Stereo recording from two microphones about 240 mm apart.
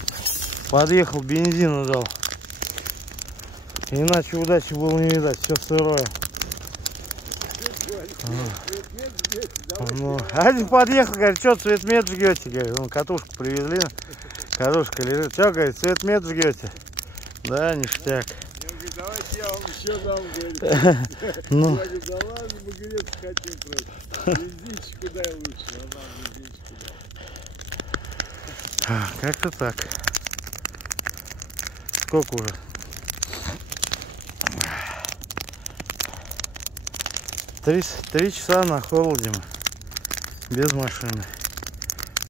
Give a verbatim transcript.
Подъехал, бензина дал. Иначе удачи было не видать, все сырое. Ну, один подъехал, говорит, что цветмет жгете? Говорит, ну, катушку привезли, катушка лежит. Что, говорит, цветмет жгете? Да, ништяк. Давайте я вам еще дам, говорит. Ну. Я говорю, да ладно, мы, говорит, хотим просто. Бензинчику дай лучше, а нам бензинчику дай. Как-то так. Сколько уже? Три, три часа на холоде мы, без машины.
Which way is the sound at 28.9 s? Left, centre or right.
Centre.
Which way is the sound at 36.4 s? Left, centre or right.
Centre.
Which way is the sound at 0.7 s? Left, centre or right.
Centre.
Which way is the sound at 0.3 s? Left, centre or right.
Left.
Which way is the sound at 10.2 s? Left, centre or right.
Centre.